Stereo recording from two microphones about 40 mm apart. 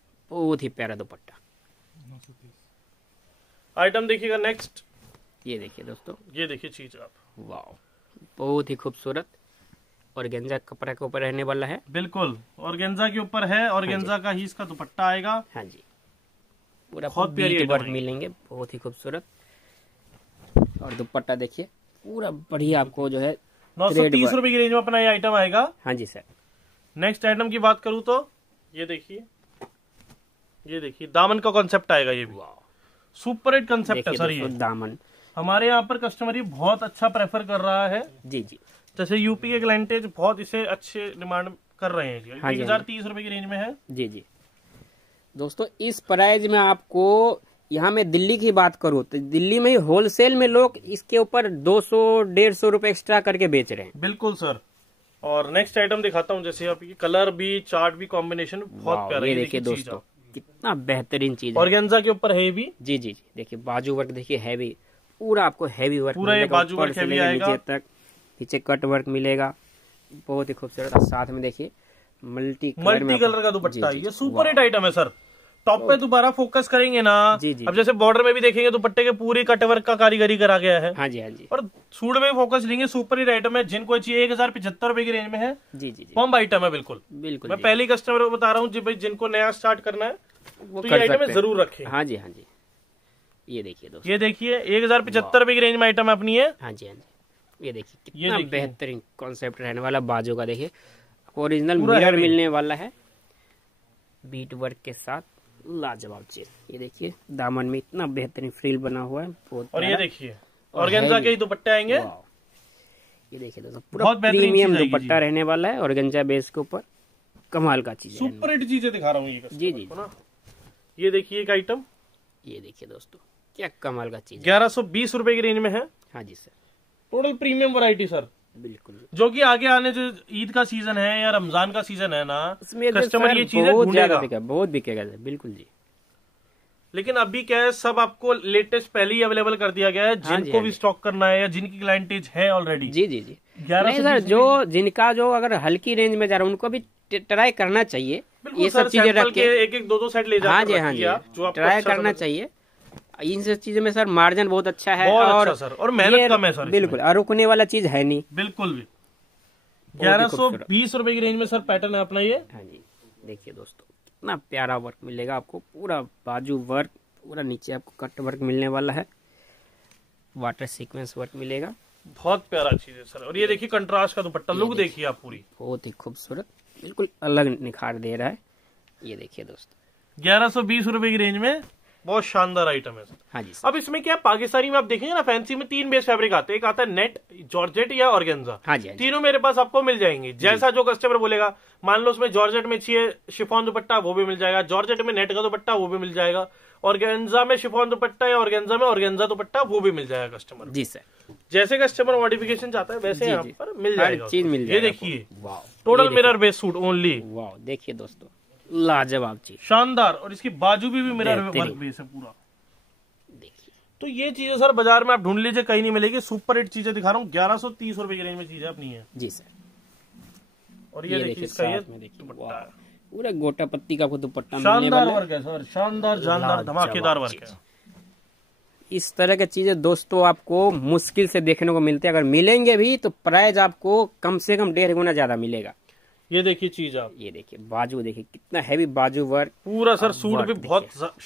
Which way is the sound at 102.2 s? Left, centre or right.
Left.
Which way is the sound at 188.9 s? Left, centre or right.
Left.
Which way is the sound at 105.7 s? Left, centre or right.
Left.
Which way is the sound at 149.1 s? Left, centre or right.
Centre.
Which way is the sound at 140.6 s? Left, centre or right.
Left.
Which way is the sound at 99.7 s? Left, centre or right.
Centre.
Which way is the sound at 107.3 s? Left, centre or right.
Left.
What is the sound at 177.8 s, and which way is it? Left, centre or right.
Speech, left.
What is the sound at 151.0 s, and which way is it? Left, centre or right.
Speech, left.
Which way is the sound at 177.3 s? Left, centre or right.
Left.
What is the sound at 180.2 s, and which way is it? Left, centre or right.
A man's voice, right.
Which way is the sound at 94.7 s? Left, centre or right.
Centre.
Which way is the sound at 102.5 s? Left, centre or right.
Centre.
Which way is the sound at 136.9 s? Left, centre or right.
Centre.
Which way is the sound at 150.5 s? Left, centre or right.
Centre.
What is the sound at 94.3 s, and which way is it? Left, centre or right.
Speech, right.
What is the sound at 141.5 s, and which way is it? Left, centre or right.
Speech, centre.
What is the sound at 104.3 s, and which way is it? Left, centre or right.
Speech, left.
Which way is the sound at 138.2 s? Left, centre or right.
Left.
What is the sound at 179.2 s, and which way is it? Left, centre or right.
Speech, centre.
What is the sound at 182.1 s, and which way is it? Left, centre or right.
Speech, centre.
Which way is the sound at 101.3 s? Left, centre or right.
Centre.